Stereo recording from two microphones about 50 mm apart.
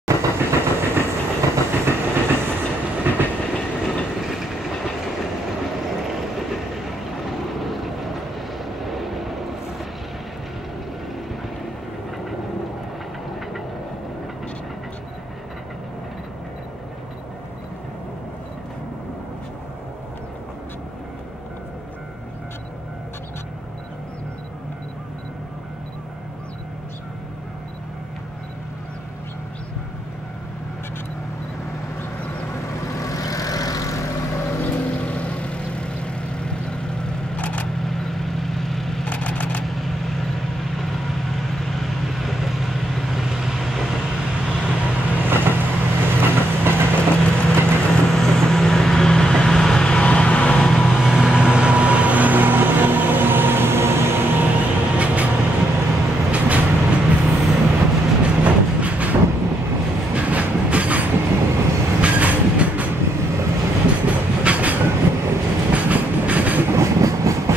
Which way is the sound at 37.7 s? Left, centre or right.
Centre.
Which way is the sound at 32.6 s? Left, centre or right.
Left.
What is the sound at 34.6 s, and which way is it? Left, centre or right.
Vehicle, left.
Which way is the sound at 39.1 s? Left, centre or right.
Left.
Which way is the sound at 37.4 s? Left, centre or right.
Left.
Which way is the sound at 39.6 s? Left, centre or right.
Centre.